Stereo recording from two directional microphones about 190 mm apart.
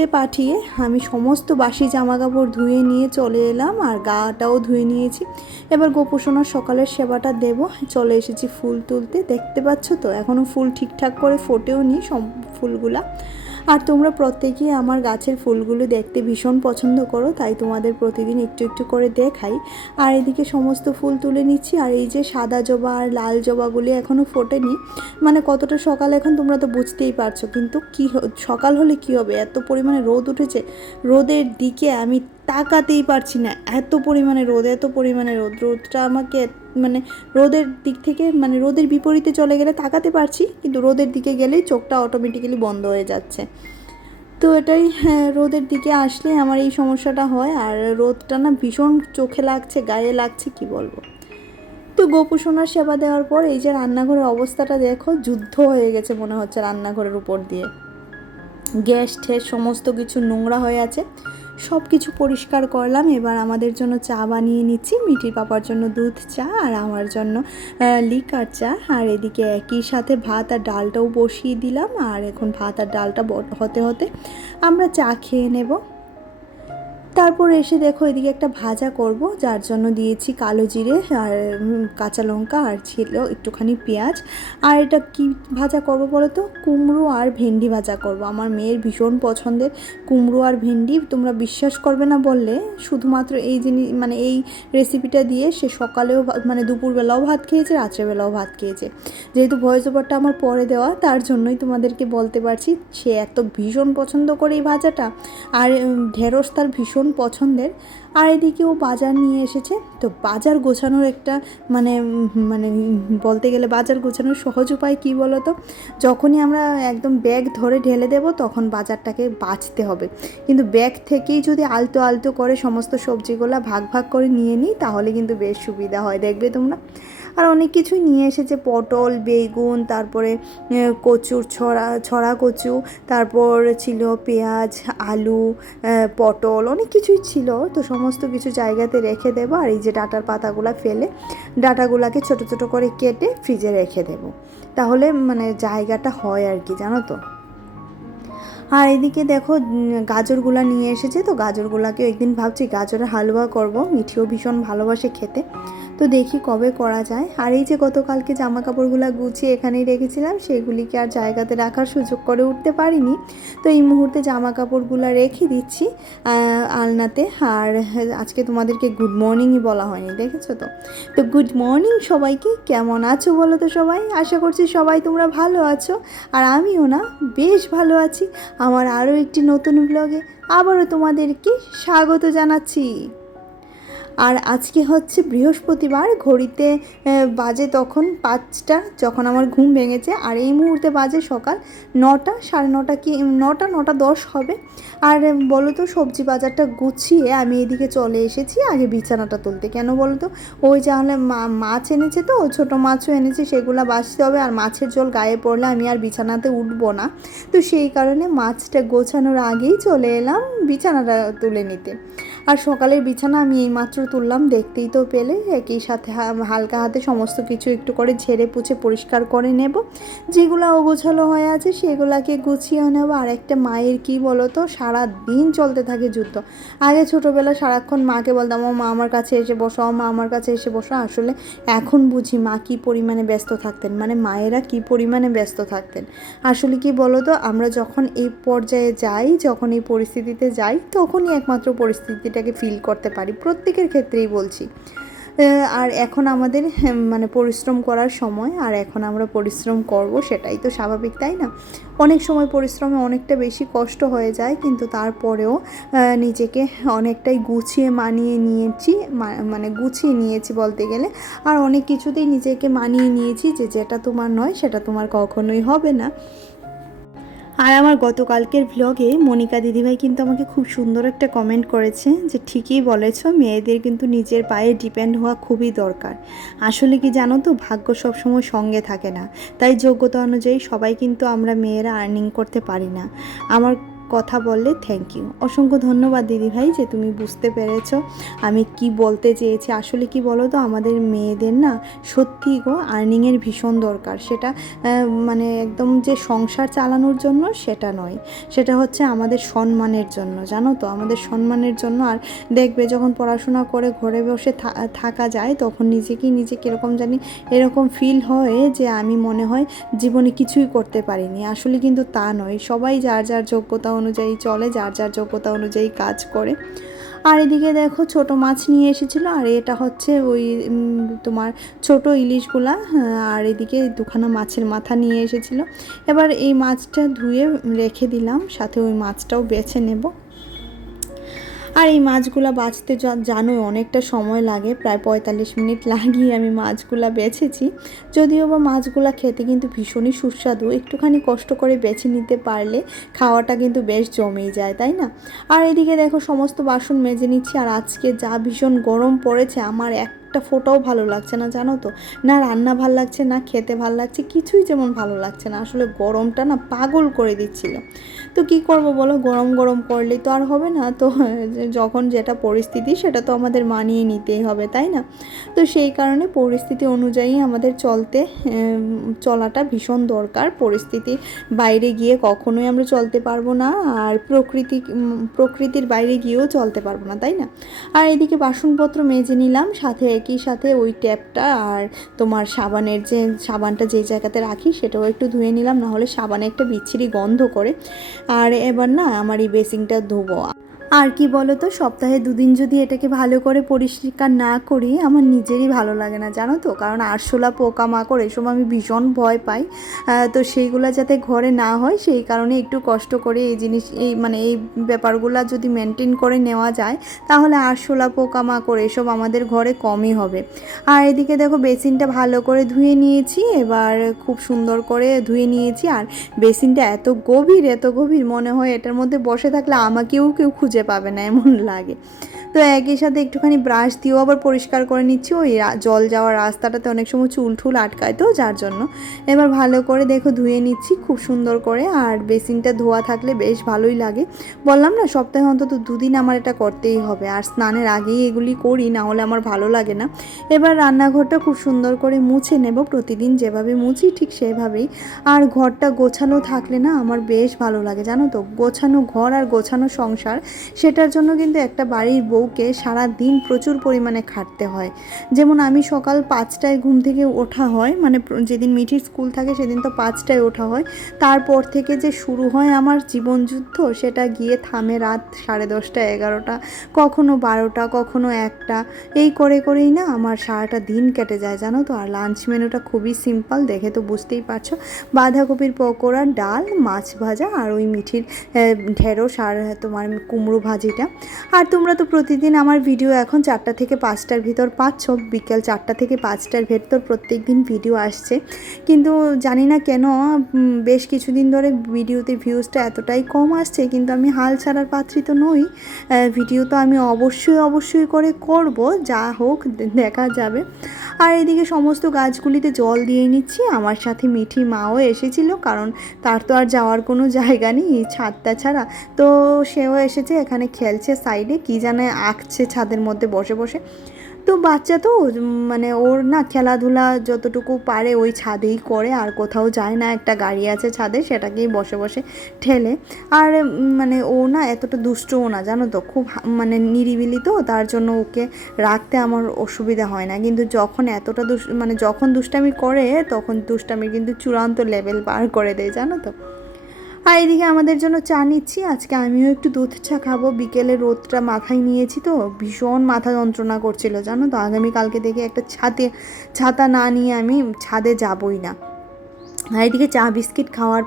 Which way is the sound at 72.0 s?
30° right (ahead or behind).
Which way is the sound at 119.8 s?
25° right (ahead or behind).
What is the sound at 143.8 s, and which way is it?
A woman's voice, 20° right (ahead or behind).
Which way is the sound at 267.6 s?
40° right (ahead or behind).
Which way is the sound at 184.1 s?
25° right (ahead or behind).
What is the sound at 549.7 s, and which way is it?
Speech, 15° right (ahead or behind).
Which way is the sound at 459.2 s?
25° right (ahead or behind).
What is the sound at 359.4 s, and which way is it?
Speech, 25° right (ahead or behind).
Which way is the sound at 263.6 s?
25° right (ahead or behind).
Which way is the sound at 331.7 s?
35° right (ahead or behind).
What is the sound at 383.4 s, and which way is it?
Speech, 25° right (ahead or behind).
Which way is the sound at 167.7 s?
25° right (ahead or behind).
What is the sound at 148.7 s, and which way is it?
A woman's voice, 20° right (ahead or behind).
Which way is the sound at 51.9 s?
25° right (ahead or behind).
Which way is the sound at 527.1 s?
15° right (ahead or behind).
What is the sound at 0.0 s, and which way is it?
A woman's voice, 30° right (ahead or behind).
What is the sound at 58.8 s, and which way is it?
A woman's voice, 25° right (ahead or behind).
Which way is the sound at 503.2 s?
20° right (ahead or behind).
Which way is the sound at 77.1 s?
25° right (ahead or behind).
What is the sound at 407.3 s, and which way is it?
A woman's voice, 20° right (ahead or behind).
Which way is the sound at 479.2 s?
15° right (ahead or behind).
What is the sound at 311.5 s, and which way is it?
A woman's voice, 25° right (ahead or behind).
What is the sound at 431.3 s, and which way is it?
Speech, 20° right (ahead or behind).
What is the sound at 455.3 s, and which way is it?
A woman's voice, 20° right (ahead or behind).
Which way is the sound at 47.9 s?
25° right (ahead or behind).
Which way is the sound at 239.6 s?
20° right (ahead or behind).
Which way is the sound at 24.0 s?
25° right (ahead or behind).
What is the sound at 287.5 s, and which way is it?
A woman's voice, 35° right (ahead or behind).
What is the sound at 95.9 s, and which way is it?
A woman's voice, 25° right (ahead or behind).